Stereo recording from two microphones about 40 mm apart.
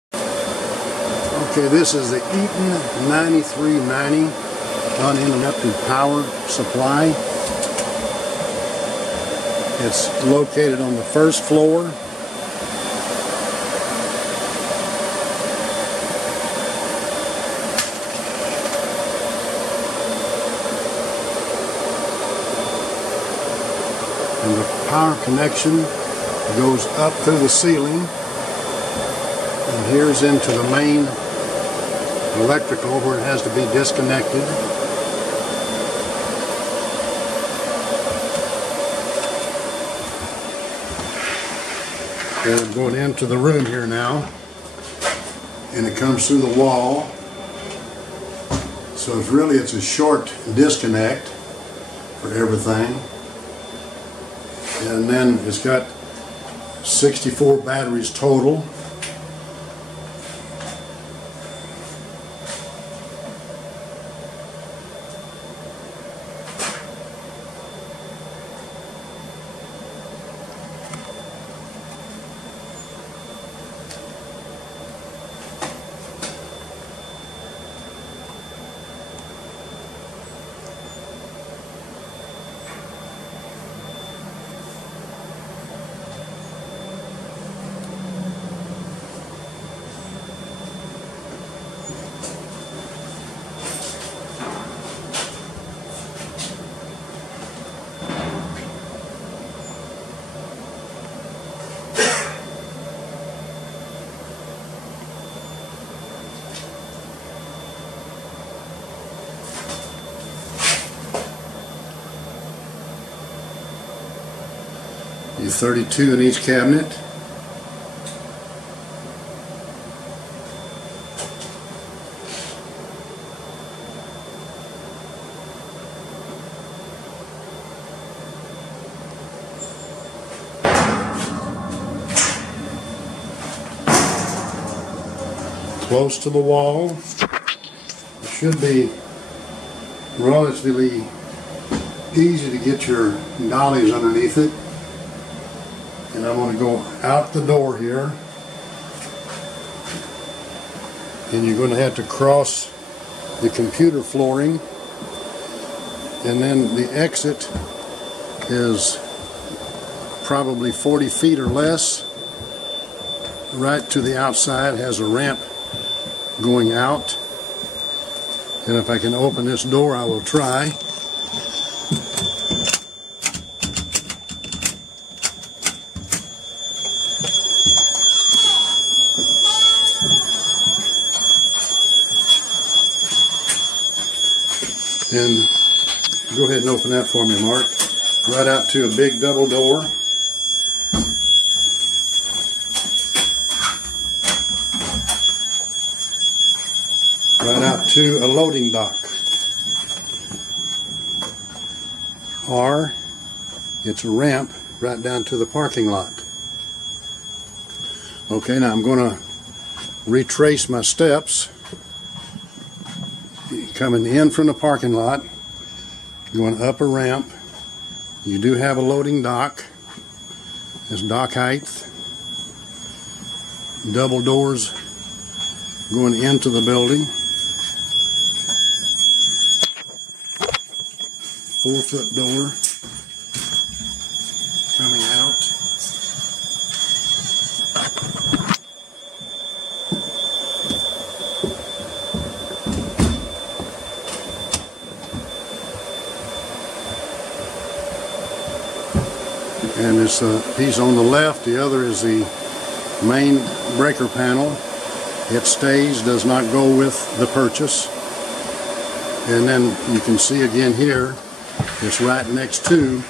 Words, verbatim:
Okay, this is the Eaton ninety-three ninety uninterrupted power supply. It's located on the first floor. And the power connection goes up through the ceiling, and here's into the main electrical where it has to be disconnected. Okay, I'm going into the room here now, and it comes through the wall. So it's really it's a short disconnect for everything. And then it's got sixty-four batteries total. thirty-two in each cabinet. Close to the wall. It should be relatively easy to get your dollies underneath it. And I'm going to go out the door here, and you're going to have to cross the computer flooring, and then the exit is probably forty feet or less. Right to the outside has a ramp going out, and if I can open this door I will try. And go ahead and open that for me, Mark. Right out to a big double door. Right out to a loading dock. Or it's a ramp right down to the parking lot. Okay, now I'm going to retrace my steps. Coming in from the parking lot, going up a ramp. You do have a loading dock. It's dock height. Double doors going into the building. Four foot door coming out. And it's a piece on the left, the other is the main breaker panel. It stays, does not go with the purchase. And then you can see again here, it's right next to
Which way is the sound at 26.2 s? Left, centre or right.
Centre.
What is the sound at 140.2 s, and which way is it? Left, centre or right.
Speech, centre.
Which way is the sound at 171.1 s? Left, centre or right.
Centre.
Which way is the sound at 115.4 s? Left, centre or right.
Centre.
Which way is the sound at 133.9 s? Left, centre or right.
Centre.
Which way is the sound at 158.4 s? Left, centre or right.
Centre.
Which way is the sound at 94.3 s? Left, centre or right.
Centre.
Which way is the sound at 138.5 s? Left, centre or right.
Centre.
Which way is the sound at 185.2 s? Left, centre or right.
Centre.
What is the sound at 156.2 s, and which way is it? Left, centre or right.
Speech, centre.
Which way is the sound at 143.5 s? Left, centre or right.
Centre.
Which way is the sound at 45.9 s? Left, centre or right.
Centre.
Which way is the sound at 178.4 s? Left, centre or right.
Centre.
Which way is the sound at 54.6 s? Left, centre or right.
Centre.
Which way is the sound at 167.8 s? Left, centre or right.
Centre.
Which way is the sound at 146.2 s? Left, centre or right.
Centre.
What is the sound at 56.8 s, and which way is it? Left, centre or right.
Speech, centre.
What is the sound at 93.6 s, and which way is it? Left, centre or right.
Train, centre.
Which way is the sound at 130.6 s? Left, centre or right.
Centre.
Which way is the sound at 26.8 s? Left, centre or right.
Centre.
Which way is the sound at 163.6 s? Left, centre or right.
Centre.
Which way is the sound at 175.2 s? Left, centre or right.
Centre.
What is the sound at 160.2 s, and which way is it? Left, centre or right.
Speech, centre.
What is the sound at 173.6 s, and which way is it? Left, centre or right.
Typewriter, right.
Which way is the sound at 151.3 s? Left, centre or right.
Centre.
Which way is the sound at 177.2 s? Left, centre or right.
Centre.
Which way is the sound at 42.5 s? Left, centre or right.
Centre.